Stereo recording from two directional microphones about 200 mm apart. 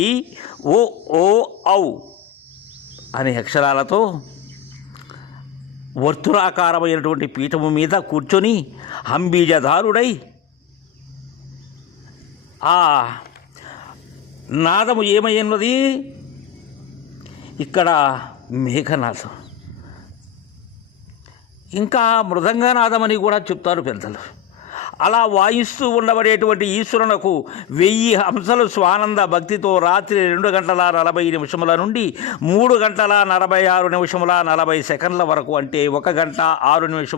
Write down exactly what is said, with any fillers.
ఈ ఓ ఓ ఔ అనే అక్షరాలతో వర్తులాకారమైనటువంటి పీఠము మీద కూర్చొని హంబీజధారుడై ఆ నాదము ఏమైనది? ఇక్కడ మేఘనాదం, ఇంకా మృదంగనాదమని కూడా చెప్తారు పెద్దలు. అలా వాయిస్తూ ఉండబడేటువంటి ఈశ్వరునకు వెయ్యి హంసలు స్వానంద భక్తితో రాత్రి రెండు గంటల నలభై నిమిషముల నుండి మూడు గంటల నలభై ఆరు నిమిషముల నలభై సెకండ్ల వరకు, అంటే ఒక గంట ఆరు నిమిషం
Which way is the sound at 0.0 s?
30° left (ahead or behind).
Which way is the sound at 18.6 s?
30° left (ahead or behind).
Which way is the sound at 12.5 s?
25° left (ahead or behind).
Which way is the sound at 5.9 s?
30° left (ahead or behind).